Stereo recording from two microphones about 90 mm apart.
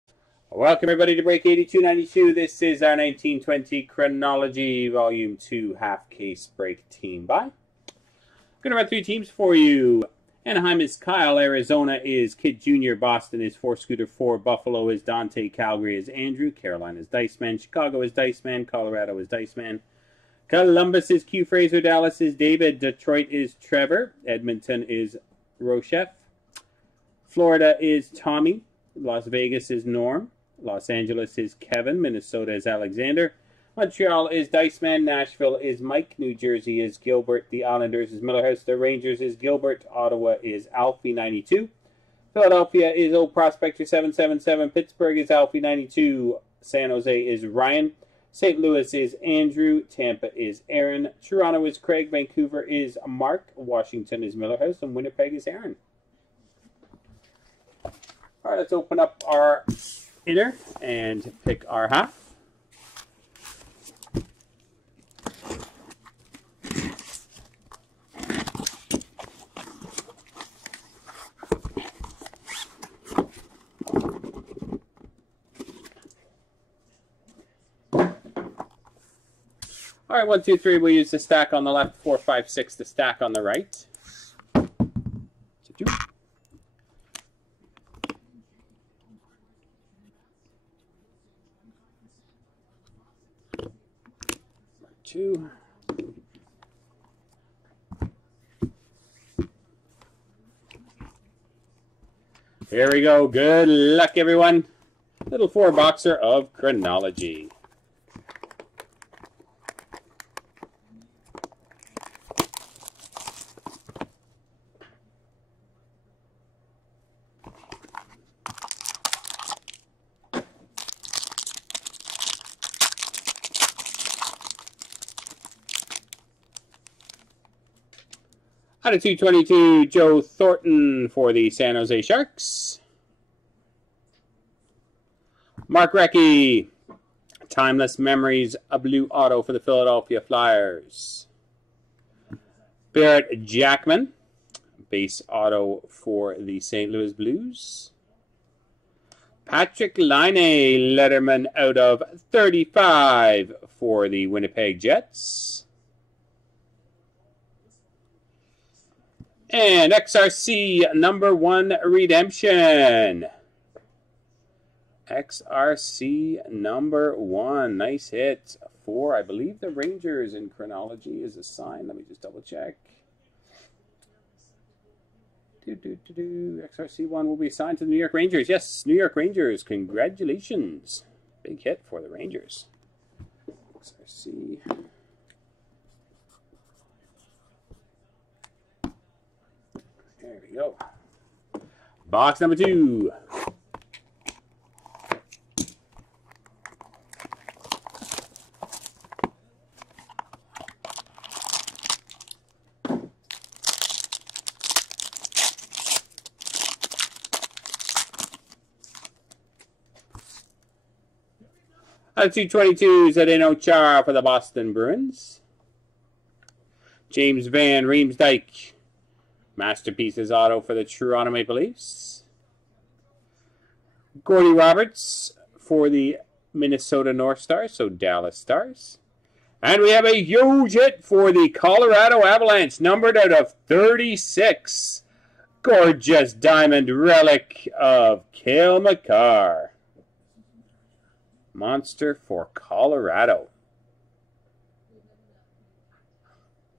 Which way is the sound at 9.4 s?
20° left (ahead or behind).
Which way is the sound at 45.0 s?
40° left (ahead or behind).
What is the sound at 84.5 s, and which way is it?
Knock, centre (ahead or behind).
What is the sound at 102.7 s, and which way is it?
Speech, 15° left (ahead or behind).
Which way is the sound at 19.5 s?
15° left (ahead or behind).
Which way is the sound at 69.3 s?
5° left (ahead or behind).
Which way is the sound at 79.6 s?
15° left (ahead or behind).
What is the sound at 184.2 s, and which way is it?
Speech, 25° left (ahead or behind).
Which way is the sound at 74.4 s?
5° left (ahead or behind).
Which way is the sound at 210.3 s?
15° left (ahead or behind).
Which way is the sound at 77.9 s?
50° right (ahead or behind).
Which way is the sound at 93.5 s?
10° left (ahead or behind).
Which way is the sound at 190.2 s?
15° left (ahead or behind).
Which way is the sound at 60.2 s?
5° right (ahead or behind).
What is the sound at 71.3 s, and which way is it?
Dog, centre (ahead or behind).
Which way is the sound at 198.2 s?
5° right (ahead or behind).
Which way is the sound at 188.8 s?
65° left (ahead or behind).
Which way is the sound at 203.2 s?
15° left (ahead or behind).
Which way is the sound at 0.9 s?
20° left (ahead or behind).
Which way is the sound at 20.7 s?
25° left (ahead or behind).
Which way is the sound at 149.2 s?
10° left (ahead or behind).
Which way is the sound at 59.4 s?
25° left (ahead or behind).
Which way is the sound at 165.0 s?
Centre (ahead or behind).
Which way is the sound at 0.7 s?
Centre (ahead or behind).